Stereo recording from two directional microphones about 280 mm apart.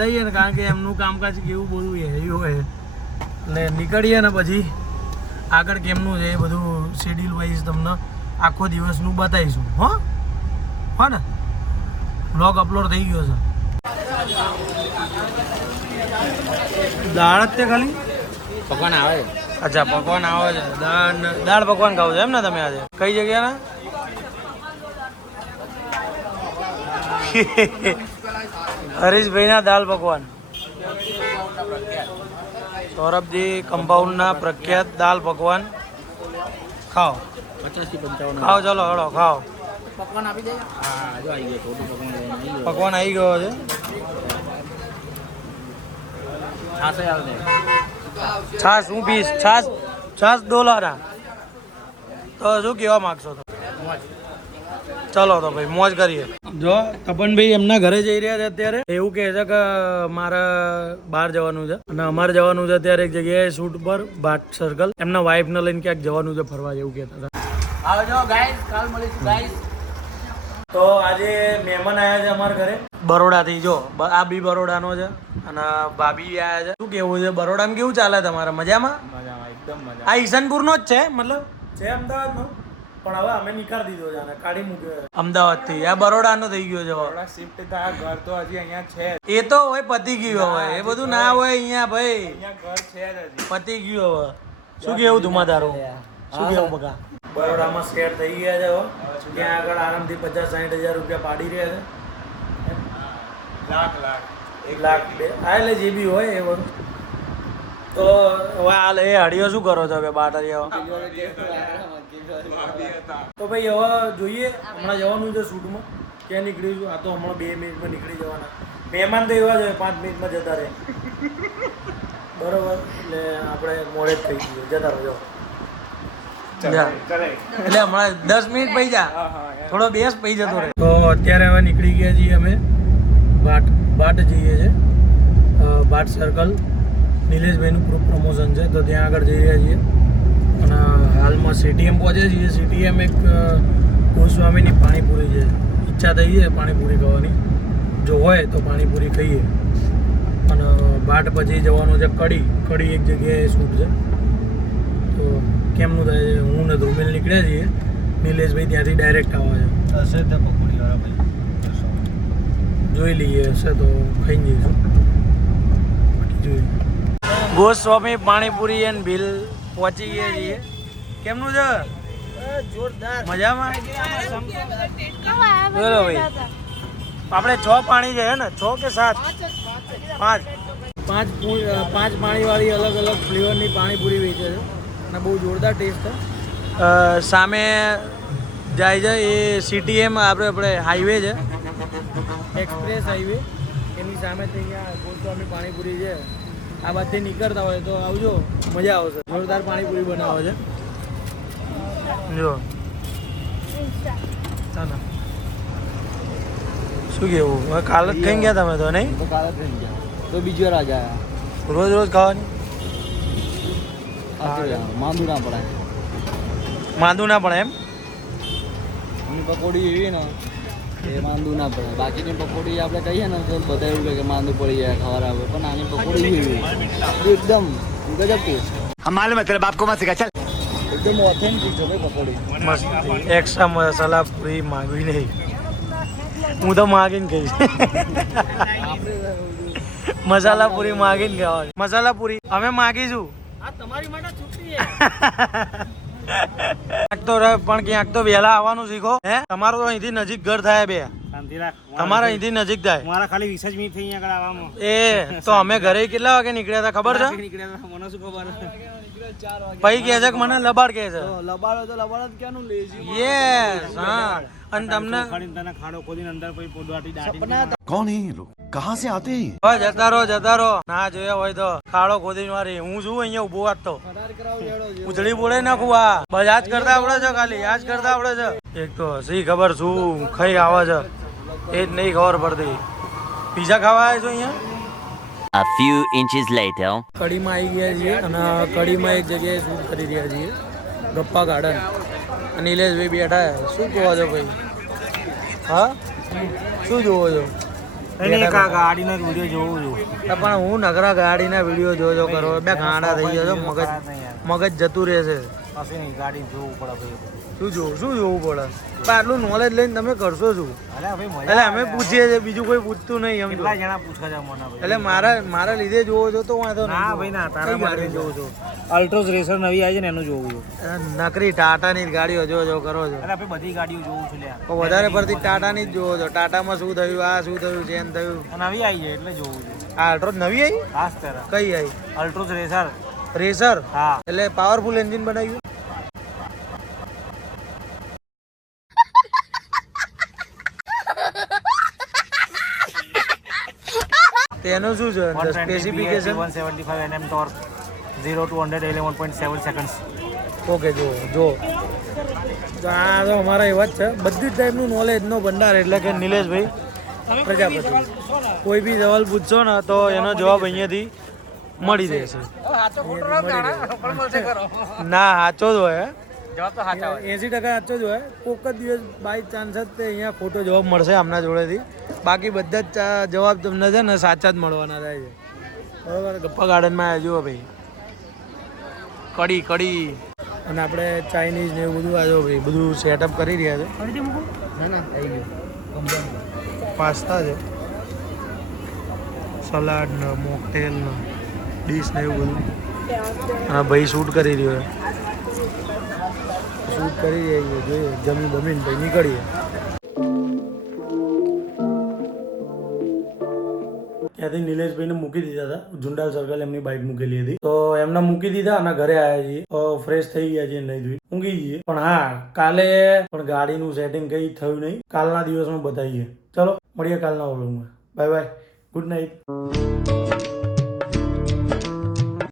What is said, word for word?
જઈએ ને, કારણ કે એમનું કામકાજ કેવું બધું એ હોય એટલે નીકળીએ ને પછી આગળ કેમનું છે એ બધું શેડ્યુલ વાઇઝ તમને આખો દિવસનું બતાવીશું. હો હો ને બ્લોગ અપલોડ થઈ ગયો છે. દાળ જ તે ખાલી પકવાન આવે. અચ્છા પકવાન આવે છે. દાળ દાળ પકવાન ખાવ છો એમ ને તમે આજે? કઈ જગ્યા ના? હરીશભાઈ ના દાળ પકવાન. સૌરભજી કમ્પાઉન્ડ ના પ્રખ્યાત દાળ પકવાન ખાઓ. પચાસ થી પંચાવન ખાઓ. ચલો હળો ખાઓ. પકવાન આપી દે. હા જો આવી ગયો. પકવાન આવી ગયો છે. છાસ હું પીસ. છાસ છાસ ડોલાના. તો શું કહેવા માગશો તો? ચલો તો ભાઈ મોજ કરીએ. જો તપનભાઈ એમના ઘરે જઈ રહ્યા છે અત્યારે. એવું કહે છે કે મારે બહાર જવાનું છે અને અમારે જવાનું છે અત્યારે એક જગ્યાએ શૂટ પર ભાટ સર્કલ. એમના વાઈફ ને લઈને ક્યાંક જવાનું છે ફરવા જેવું કહેતા હતા. આવજો ગાઈસ, કાલ મળીશું ગાઈસ. તો આજે મહેમાન આવ્યા છે અમારા ઘરે બરોડાથી. જો આ બી બરોડાનો છે અને ભાભી આવ્યા છે. શું કેવું છે બરોડામાં કેવું ચાલે તમારે? મજામાં? મજામાં એકદમ મજા. આ ઈશાનપુરનો જ છે મતલબ છે અમદાવાદનો પણ હવે અમે નીકાળી દીધો છે અને કાઢી મૂક્યો અમદાવાદથી. આ બરોડાનો થઈ ગયો છે. બરોડા શિફ્ટ થયા. ઘર તો હજી અહીંયા છે. એ તો હોય પતી ગયું હોય. એ બધું ના હોય અહીંયા ભાઈ. અહીંયા ઘર છે જ હજી. પતી ગયું હવે. શું કેવું તું તારું? શું કેવું બકા? બરોડામાં સેટ થઈ ગયા છે હવે. ત્યાં આગળ આરામથી પચાસ સાઠ હજાર રૂપિયા પાડી રહ્યા છે. લાખ લાખ એક લાખ બે આ એટલે જે બી હોય એ બધું. તો હવે હાલ એ હડિયો શું કરો છો હવે બાટરિયા? તો ભાઈ હવે જોઈએ. હમણાં જવાનું છે શૂટમાં. ક્યાં નીકળીશું? આ તો હમણાં બે મિનિટમાં નીકળી જવાના. મહેમાન તો એવા જ હોય પાંચ મિનિટમાં જતા રહે. બરોબર એટલે આપણે મોડે જ થઈ ગયું. જતા રહો એટલે હમણાં દસ મિનિટ પૈ જા. થોડો બેસ પૈ જતો રહે. તો અત્યારે હવે નીકળી ગયા છીએ અમે ભાટ ભાટ જઈએ છીએ. ભાટ સર્કલ નિલેશભાઈનું ગ્રુપ પ્રમોશન છે તો ત્યાં આગળ જઈ રહ્યા છીએ. અને હાલમાં સીટીએમ પહોંચે છીએ. સીટીએમ એક ગોસ્વામીની પાણીપુરી છે. ઈચ્છા થઈ છે પાણીપુરી ખાવાની. જો હોય તો પાણીપુરી ખાઈએ. અને ભાટ પછી જવાનું છે કડી. કડી એક જગ્યાએ શૂટ છે. તો કેમનું થાય છે? હું ને ધ્રુમિલ નીકળ્યા છીએ. નિલેશભાઈ ત્યાંથી ડાયરેક્ટ આવે છે. હશે તો પકોડીવાળા ભાઈ જોઈ લઈએ. હશે તો ખાઈ જઈશું. જોઈએ. ગોસ્વામી પાણીપુરી એન્ડ ભીલ પહોંચી ગયા છીએ. કેમનું છે? જોરદાર. મજામાં? બોલો ભાઈ. આપણે છ પાણી છે ને? છ કે સાત? પાંચ પાંચ પાંચ પાણીવાળી અલગ અલગ ફ્લેવરની પાણીપુરી વેચે છે અને બહુ જોરદાર ટેસ્ટ છે. સામે જાય છે એ સીટીએમ આપણે આપણે હાઈવે છે, એક્સપ્રેસ હાઈવે. એની સામે અહીંયા ગોસ્વામી પાણીપુરી છે. આ બાજુથી નીકળતા હોય તો આવજો, મજા આવશે. જોરદાર પાણીપુરી બનાવે છે. જો ચાલો શું કેવું? હવે કાલ જ ખાઈ ગયા તમે તો? નહીં કાલ જ ખાઈ ગયા તો બીજી વાર આજે આવ્યા. રોજ રોજ ખાવાની માંદું ના પડાય. માંદું ના પડે એમ? એની પકોડી એવી ને એ માંદું ના પડે. બાકીની પકોડી આપણે કહીએ ને તો બધા એવું કે માંદું પડી જાય ખબર આવે, પણ આની પકોડી એવી એકદમ ગજબ ટેસ્ટ. હમ માલુમ હે તેરે બાપ કો મત સિખા ચલ. એકદમ ઓથેન્ટિક છે ભાઈ પકોડી, મસ્ત. એક્સ્ટ્રા મસાલા પૂરી માંગવી નહીં, હું તો માગીને કહીશ. મસાલા પૂરી માગીને ખાવાની. મસાલા પૂરી અમે માગીશું. આ તમારી માટે છૂટી છે. તો પણ ક્યાંક તો વહેલા આવવાનું શીખો. હે તમારું તો અહીંથી નજીક ઘર થાય બે. તમારા અહીંથી નજીક થાય. મારા ખાલી વીસ જ મિનિટ થઈ આગળ આવવામાં. એ તો અમે ઘરે કેટલા વાગે નીકળ્યા હતા ખબર છે? નીકળ્યા હતા મને શું ખબર. પછી કહે છે કે મને લબાડ કહે છે. લબાડ તો લબાડ જ ક્યાંનું લેજી. યસ હા. અને તમને ખાડો ખોદીને અંદર પછી પોડવાટી દાટી. કોણ હે એ લોગ? કહાં સે આતે હે? ઓય જતા રહો જતા રહો. ના જોયા હોય તો ખાડો ખોદીને મારી હું છું અહીંયા ઊભો વાતો. ઉજળી બોલે નાખું. આ બસ આજ કરતા આવડે છે, ખાલી આજ કરતા આવડે છે. એક તો સી ખબર શું ખાઈ આવે છે એ જ નહીં ખબર પડતી. પીઝા ખાવા આવ્યા છો અહીંયા? A few inches later. કડીમાં આવી ગયા છીએ અને કડીમાં એક જગ્યાએ શૂટ કરી રહ્યા છીએ, ગપ્પા ગાર્ડન. અને નિલેશભાઈ બેઠા. શું કહો છો ભાઈ? હા શું જોવો છો? ગાડીના વિડીયો જોઉં છું. પણ હું નગરા ગાડીના વિડીયો જોજો કરો. બે ગાંડા થઈ ગયો છો, મગજ મગજ જતું રહેશે. ગાડી જોવું પડે. શું જોવું શું જોવું પડે? પણ આટલું નોલેજ લઈને તમે કરશો શું? એટલે અમે પૂછીએ છીએ, બીજું કોઈ પૂછતું નહીં. એમ કેટલા જણા પૂછે છે મને. એટલે મારા મારા લીધે જોવો છો તો વાંધો ના ભાઈ. ના તારા માટે જોઉં છું. અલ્ટ્રોસ રેસર નવી આવી છે ને એનું જોવું છું. નકરી ટાટાની ગાડીઓ જો જો કરો છો. એટલે બધી ગાડીઓ જોઉં છું. તો વધારે પડતી ટાટાની જ જોવો છો. ટાટામાં શું થયું, આ શું થયું, ચેન થયું. નવી આવી છે એટલે જોવું છું. આ અલ્ટ્રોસ નવી આવી? હા સર. કઈ આવી? અલ્ટ્રોસ રેસર. રેસર? હા. એટલે પાવરફુલ એન્જિન બનાવ્યું. તેનું શું છે specification? one seventy-five N M torque, zero to one hundred eleven point seven seconds. Okay જો જો આ તો અમારા એવા જ છે. બધી જ ટાઈપનું નોલેજનો ભંડાર એટલે કે નિલેશભાઈ પ્રજાપતિ. કોઈ બી સવાલ પૂછશો ને તો એનો જવાબ અહીંયાથી મળી રહેશે. ના સાચો જ હોય, એસી ટકા સાચો જ હોય. કોઈક જ દિવસ બાય ચાન્સ જ તે અહીંયા ખોટો જવાબ મળશે આમના જોડેથી. બાકી બધા જ જવાબ તમને છે ને સાચા જ મળવાના થાય છે. બરાબર. ગપ્પા ગાર્ડનમાં આવ્યા જુઓ ભાઈ. કડી કડી અને આપણે ચાઇનીઝ ને એવું બધું આવ્યો ભાઈ. બધું સેટઅપ કરી રહ્યા છે. ના ના થઈ ગયું. પાસ્તા છે, સલાડ ને મોકટેલ ને ડીશ ને એવું બધું. હા ભાઈ શૂટ કરી રહ્યો છે. શૂટ કરી રહ્યા જોઈએ. જમી બમીને ભાઈ નીકળીએ. ત્યાંથી નિલેશભાઈને મૂકી દીધા હતા. ઝુંડાલ સર્કલ એમની બાઇક મૂકેલી હતી તો એમને મૂકી દીધા અને ઘરે આવ્યા છીએ. ફ્રેશ થઈ ગયા છીએ, નહીં ધોઈ ઊંઘી જઈએ. પણ હા કાલે પણ ગાડીનું સેટિંગ કઈ થયું નહીં. કાલના દિવસમાં બતાવીએ. ચલો મળીએ કાલના વ્લોગમાં. Bye bye, good night.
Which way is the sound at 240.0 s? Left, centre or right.
Centre.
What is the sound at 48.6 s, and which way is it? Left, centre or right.
A man's voice, centre.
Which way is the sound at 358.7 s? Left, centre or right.
Centre.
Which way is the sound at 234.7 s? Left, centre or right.
Centre.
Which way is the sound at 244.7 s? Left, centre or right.
Centre.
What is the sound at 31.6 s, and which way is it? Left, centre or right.
Vehicle, centre.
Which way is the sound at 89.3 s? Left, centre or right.
Centre.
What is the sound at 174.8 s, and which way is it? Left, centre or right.
Speech, left.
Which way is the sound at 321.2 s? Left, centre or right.
Centre.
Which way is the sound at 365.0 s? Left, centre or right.
Centre.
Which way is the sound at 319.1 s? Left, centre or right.
Left.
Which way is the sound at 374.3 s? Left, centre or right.
Right.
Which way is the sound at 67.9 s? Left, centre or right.
Centre.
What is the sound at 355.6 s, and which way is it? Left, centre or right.
A man's voice, right.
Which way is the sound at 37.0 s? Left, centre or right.
Centre.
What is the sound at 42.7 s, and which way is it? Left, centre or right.
Speech, centre.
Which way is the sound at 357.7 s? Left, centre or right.
Left.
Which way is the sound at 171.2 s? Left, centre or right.
Centre.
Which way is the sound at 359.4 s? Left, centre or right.
Right.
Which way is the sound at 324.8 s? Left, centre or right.
Centre.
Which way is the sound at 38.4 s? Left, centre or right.
Centre.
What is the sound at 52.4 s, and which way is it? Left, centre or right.
A man's voice, centre.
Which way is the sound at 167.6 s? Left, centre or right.
Centre.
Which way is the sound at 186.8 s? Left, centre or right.
Centre.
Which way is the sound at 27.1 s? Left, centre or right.
Centre.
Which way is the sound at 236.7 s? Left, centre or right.
Centre.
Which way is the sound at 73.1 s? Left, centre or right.
Centre.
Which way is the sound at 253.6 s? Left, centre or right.
Left.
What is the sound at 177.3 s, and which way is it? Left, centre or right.
Speech, centre.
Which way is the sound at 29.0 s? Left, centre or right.
Centre.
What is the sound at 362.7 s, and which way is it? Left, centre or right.
Speech, centre.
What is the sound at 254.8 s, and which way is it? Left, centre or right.
Speech, centre.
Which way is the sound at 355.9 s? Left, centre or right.
Centre.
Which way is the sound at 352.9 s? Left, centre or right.
Centre.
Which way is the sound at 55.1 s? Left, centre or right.
Centre.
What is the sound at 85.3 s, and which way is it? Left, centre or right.
Speech, centre.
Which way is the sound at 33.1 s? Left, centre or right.
Centre.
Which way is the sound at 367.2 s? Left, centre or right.
Centre.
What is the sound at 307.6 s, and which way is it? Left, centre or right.
Speech, centre.